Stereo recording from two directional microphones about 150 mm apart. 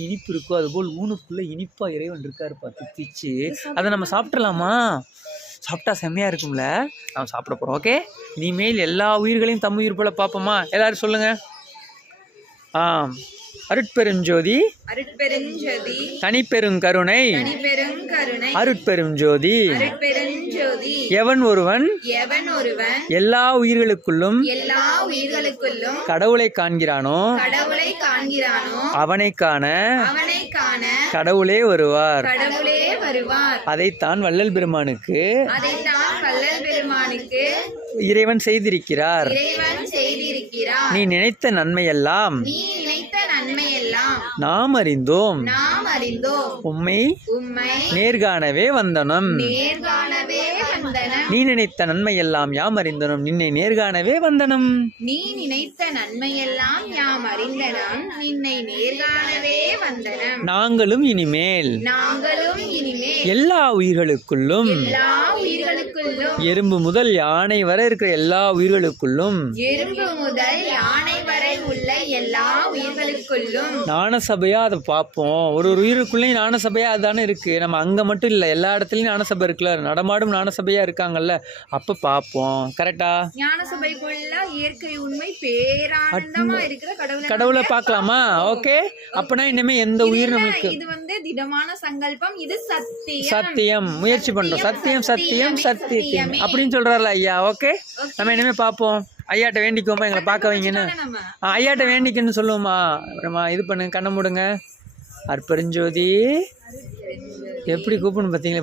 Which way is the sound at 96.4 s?
30° right (ahead or behind).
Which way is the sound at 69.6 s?
80° right.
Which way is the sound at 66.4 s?
35° right (ahead or behind).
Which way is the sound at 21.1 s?
15° right (ahead or behind).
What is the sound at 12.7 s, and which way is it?
Speech, 10° right (ahead or behind).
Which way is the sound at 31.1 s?
20° right (ahead or behind).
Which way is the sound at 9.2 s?
20° right (ahead or behind).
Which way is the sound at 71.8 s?
90° right.